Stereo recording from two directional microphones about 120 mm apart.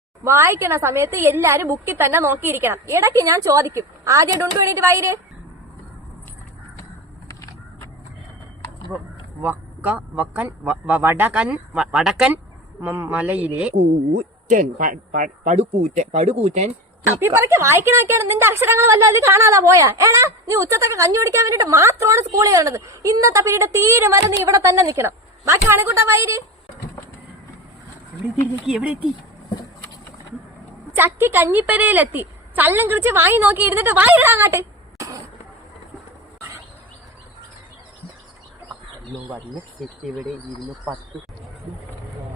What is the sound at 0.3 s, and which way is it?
A woman's voice, 20° right (ahead or behind).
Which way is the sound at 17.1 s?
20° right (ahead or behind).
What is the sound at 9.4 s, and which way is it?
A man's voice, 15° right (ahead or behind).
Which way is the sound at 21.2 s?
25° right (ahead or behind).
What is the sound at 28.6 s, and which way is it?
Speech, 5° right (ahead or behind).